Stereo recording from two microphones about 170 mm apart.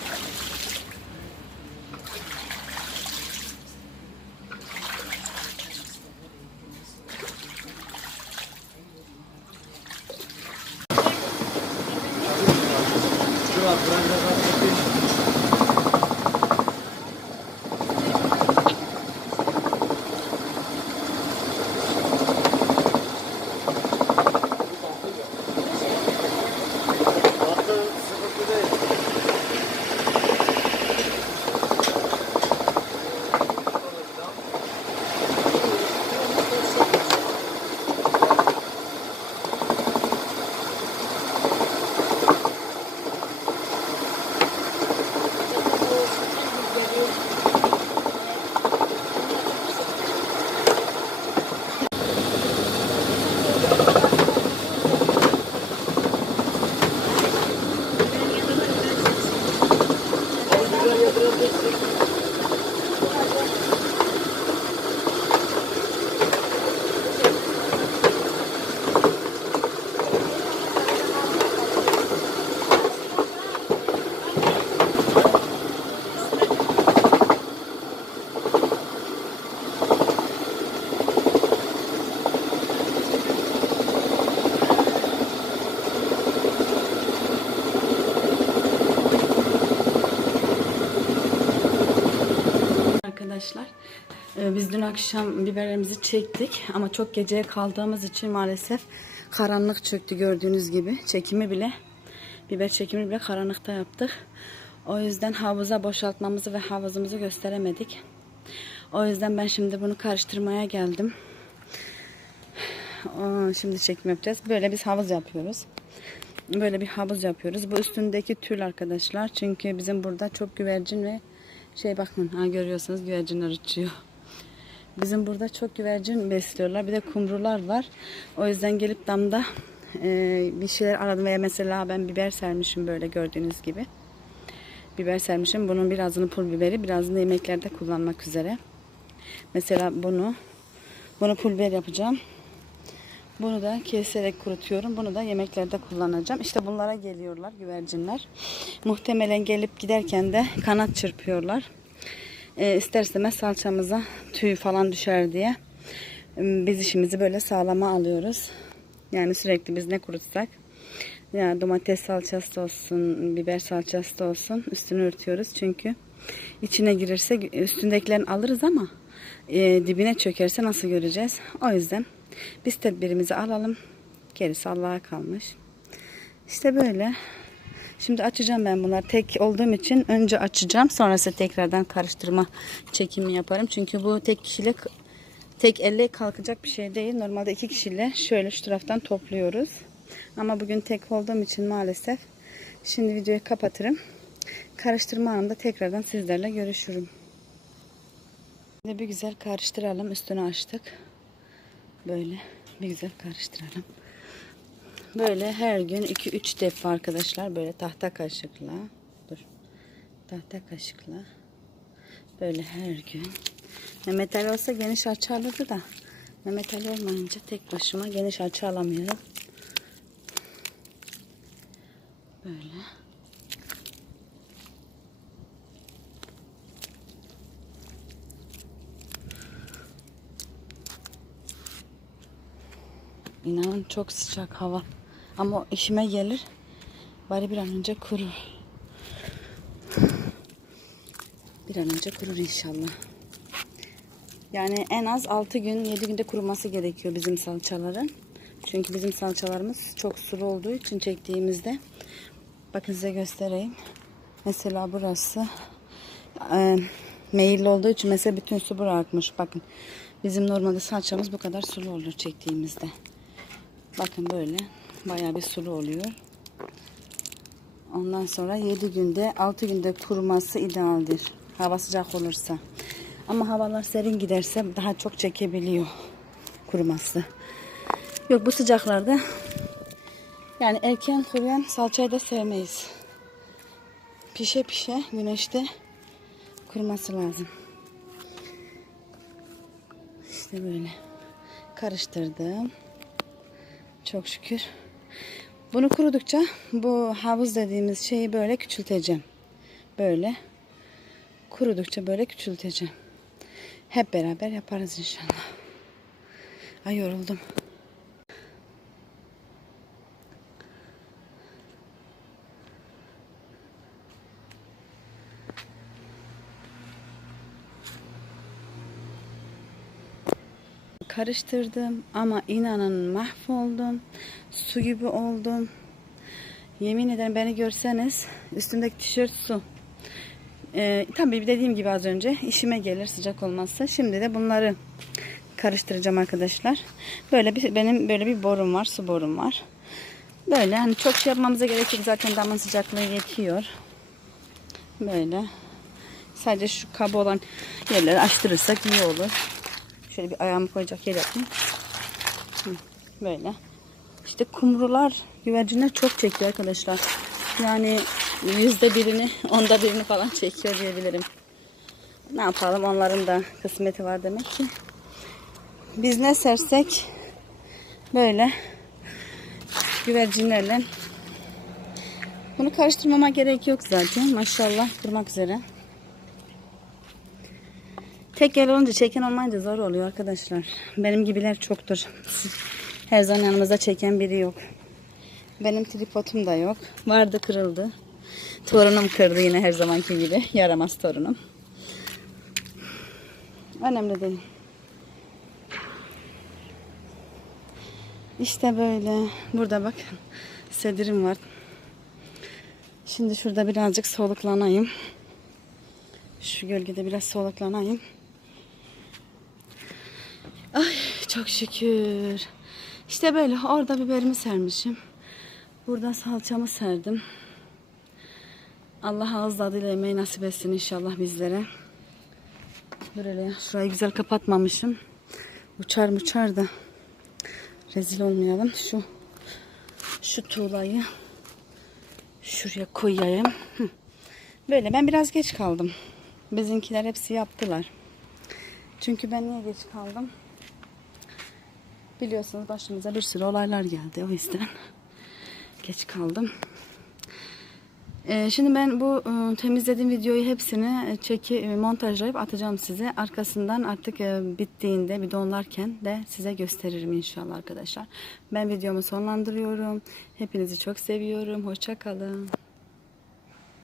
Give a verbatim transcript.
Arkadaşlar biz dün akşam biberlerimizi çektik ama çok geceye kaldığımız için maalesef karanlık çöktü, gördüğünüz gibi. Çekimi bile biber çekimini bile karanlıkta yaptık. O yüzden havuza boşaltmamızı ve havuzumuzu gösteremedik. O yüzden ben şimdi bunu karıştırmaya geldim. Şimdi çekim yapacağız. Böyle biz havuz yapıyoruz. Böyle bir havuz yapıyoruz. Bu üstündeki tül arkadaşlar. Çünkü bizim burada çok güvercin ve şey, bakın ha, görüyorsunuz güvercinler uçuyor. Bizim burada çok güvercin besliyorlar. Bir de kumrular var. O yüzden gelip damda e, bir şeyler aradım. Veya mesela ben biber sermişim, böyle gördüğünüz gibi. Biber sermişim. Bunun birazını pul biberi, birazını yemeklerde kullanmak üzere. Mesela bunu bunu pul biber yapacağım. Bunu da keserek kurutuyorum. Bunu da yemeklerde kullanacağım. İşte bunlara geliyorlar güvercinler. Muhtemelen gelip giderken de kanat çırpıyorlar. E, ister istemez salçamıza tüy falan düşer diye biz işimizi böyle sağlama alıyoruz. Yani sürekli biz ne kurutsak, yani domates salçası da olsun, biber salçası da olsun, üstünü örtüyoruz. Çünkü içine girirse üstündekilerini alırız ama e, dibine çökerse nasıl göreceğiz? O yüzden biz tedbirimizi alalım. Gerisi Allah'a kalmış. İşte böyle. Şimdi açacağım ben bunları. Tek olduğum için önce açacağım. Sonrası tekrardan karıştırma çekimi yaparım. Çünkü bu tek kişiyle, tek elle kalkacak bir şey değil. Normalde iki kişiyle şöyle şu taraftan topluyoruz. Ama bugün tek olduğum için maalesef. Şimdi videoyu kapatırım. Karıştırma anında tekrardan sizlerle görüşürüm. Şimdi bir güzel karıştıralım. Üstünü açtık. Böyle bir güzel karıştıralım. Böyle her gün iki üç defa arkadaşlar, böyle tahta kaşıkla, dur, tahta kaşıkla, böyle her gün. Mehmet Ali olsa geniş açı alırdı da Mehmet Ali olmayınca tek başıma geniş açı alamıyorum. Böyle. İnanın çok sıcak hava. Ama işime gelir. Bari bir an önce kurur. Bir an önce kurur inşallah. Yani en az altı gün yedi günde kuruması gerekiyor bizim salçaların. Çünkü bizim salçalarımız çok sulu olduğu için çektiğimizde, bakın size göstereyim. Mesela burası e, meyilli olduğu için mesela bütün su bırakmış. Bakın bizim normalde salçamız bu kadar sulu olur çektiğimizde. Bakın böyle bayağı bir sulu oluyor. Ondan sonra yedi günde altı günde kuruması idealdir. Hava sıcak olursa. Ama havalar serin giderse daha çok çekebiliyor kuruması. Yok bu sıcaklarda yani erken kuruyan salçayı da sevmeyiz. Pişe pişe güneşte kuruması lazım. İşte böyle karıştırdım. Çok şükür. Bunu kurudukça bu havuz dediğimiz şeyi böyle küçülteceğim. Böyle kurudukça böyle küçülteceğim. Hep beraber yaparız inşallah. Ay yoruldum. Karıştırdım ama inanın mahvoldum. Su gibi oldum. Yemin ederim beni görseniz üstümdeki tişört su. Ee, tabii dediğim gibi az önce işime gelir sıcak olmazsa. Şimdi de bunları karıştıracağım arkadaşlar. Böyle bir benim böyle bir borum var, su borum var. Böyle hani çok şey yapmamıza gerek yok, zaten damın sıcaklığı yetiyor. Böyle sadece şu kaba olan yerleri açtırırsak iyi olur. Şöyle bir ayağımı koyacak yer yapayım. Böyle. İşte kumrular, güvercinler çok çekiyor arkadaşlar. Yani yüzde birini, onda birini falan çekiyor diyebilirim. Ne yapalım, onların da kısmeti var demek ki. Biz ne sersek böyle güvercinlerle. Bunu karıştırmama gerek yok zaten. Maşallah durmak üzere. Tek el olunca, çeken olmayınca zor oluyor arkadaşlar. Benim gibiler çoktur. Her zaman yanımızda çeken biri yok. Benim tripodum da yok. Vardı, kırıldı. Torunum kırdı yine her zamanki gibi. Yaramaz torunum. Önemli değil. İşte böyle. Burada bak. Sedirim var. Şimdi şurada birazcık soluklanayım. Şu gölgede biraz soluklanayım. Ay çok şükür. İşte böyle orada biberimi sermişim. Burada salçamı serdim. Allah ağız tadıyla yemeği nasip etsin inşallah bizlere. Böyle şurayı güzel kapatmamışım. Uçar uçar da rezil olmayalım. Şu şu tuğlayı şuraya koyayım. Böyle ben biraz geç kaldım. Bizimkiler hepsi yaptılar. Çünkü ben niye geç kaldım? Biliyorsunuz başımıza bir sürü olaylar geldi. O yüzden geç kaldım. Ee, şimdi ben bu e, temizlediğim videoyu hepsini çeki montajlayıp atacağım size. Arkasından artık e, bittiğinde, bidonlarken de size gösteririm inşallah arkadaşlar. Ben videomu sonlandırıyorum. Hepinizi çok seviyorum. Hoşça kalın.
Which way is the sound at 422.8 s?
30° left (ahead or behind).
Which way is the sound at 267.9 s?
10° left (ahead or behind).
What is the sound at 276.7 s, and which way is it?
Speech, 15° left (ahead or behind).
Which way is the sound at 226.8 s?
5° left (ahead or behind).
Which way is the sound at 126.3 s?
5° left (ahead or behind).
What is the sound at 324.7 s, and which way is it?
Speech, 10° left (ahead or behind).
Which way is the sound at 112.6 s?
5° left (ahead or behind).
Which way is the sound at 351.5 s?
5° left (ahead or behind).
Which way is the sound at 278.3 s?
10° left (ahead or behind).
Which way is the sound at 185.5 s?
25° left (ahead or behind).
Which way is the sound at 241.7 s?
25° left (ahead or behind).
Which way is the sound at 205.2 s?
Centre (ahead or behind).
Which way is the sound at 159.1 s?
15° left (ahead or behind).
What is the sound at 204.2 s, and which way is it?
Sniff, centre (ahead or behind).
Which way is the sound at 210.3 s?
5° left (ahead or behind).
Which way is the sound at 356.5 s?
20° left (ahead or behind).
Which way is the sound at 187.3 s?
15° left (ahead or behind).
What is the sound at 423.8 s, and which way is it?
Speech, 10° left (ahead or behind).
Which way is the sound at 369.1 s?
5° left (ahead or behind).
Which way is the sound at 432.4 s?
5° left (ahead or behind).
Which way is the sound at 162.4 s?
10° left (ahead or behind).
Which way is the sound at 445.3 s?
5° left (ahead or behind).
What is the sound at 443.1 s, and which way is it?
Speech, 25° left (ahead or behind).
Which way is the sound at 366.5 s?
50° left (ahead or behind).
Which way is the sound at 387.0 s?
30° left (ahead or behind).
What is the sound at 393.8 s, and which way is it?
Speech, 5° right (ahead or behind).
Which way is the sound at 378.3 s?
5° left (ahead or behind).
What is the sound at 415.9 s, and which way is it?
Speech, 15° left (ahead or behind).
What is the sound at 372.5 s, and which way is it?
Speech, 25° left (ahead or behind).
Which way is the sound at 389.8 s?
25° left (ahead or behind).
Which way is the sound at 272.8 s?
15° right (ahead or behind).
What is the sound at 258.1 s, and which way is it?
Speech, 15° left (ahead or behind).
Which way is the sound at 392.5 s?
10° left (ahead or behind).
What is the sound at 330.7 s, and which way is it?
Speech, 10° left (ahead or behind).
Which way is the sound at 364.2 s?
25° left (ahead or behind).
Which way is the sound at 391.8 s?
25° left (ahead or behind).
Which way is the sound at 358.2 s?
5° right (ahead or behind).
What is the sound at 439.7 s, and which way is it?
A woman's voice, 15° left (ahead or behind).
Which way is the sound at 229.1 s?
10° left (ahead or behind).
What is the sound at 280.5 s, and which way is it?
A woman's voice, 25° left (ahead or behind).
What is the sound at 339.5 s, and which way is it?
Speech, 50° left (ahead or behind).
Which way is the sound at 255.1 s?
15° left (ahead or behind).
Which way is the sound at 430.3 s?
50° left (ahead or behind).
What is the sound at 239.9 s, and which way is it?
Livestock, 15° left (ahead or behind).